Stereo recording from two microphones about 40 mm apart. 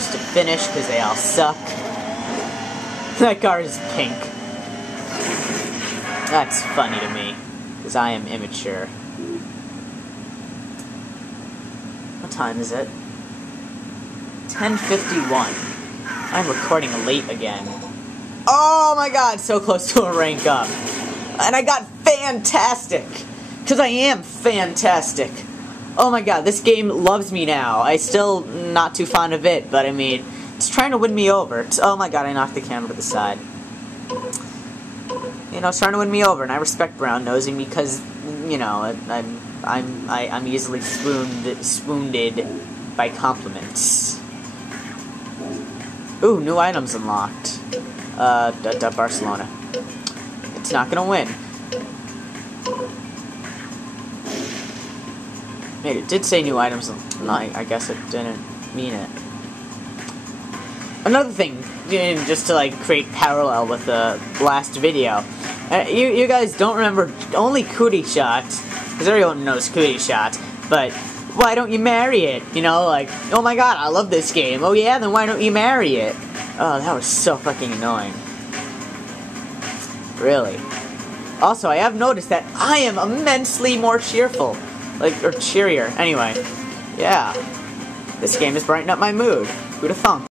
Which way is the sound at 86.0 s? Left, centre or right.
Centre.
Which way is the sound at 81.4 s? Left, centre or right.
Centre.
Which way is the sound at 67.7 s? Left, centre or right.
Centre.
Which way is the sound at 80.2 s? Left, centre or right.
Left.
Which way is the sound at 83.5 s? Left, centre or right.
Right.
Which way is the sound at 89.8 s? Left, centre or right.
Left.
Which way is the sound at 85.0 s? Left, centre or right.
Centre.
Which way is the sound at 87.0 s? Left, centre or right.
Left.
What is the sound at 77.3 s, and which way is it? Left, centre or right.
Speech, left.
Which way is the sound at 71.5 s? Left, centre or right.
Centre.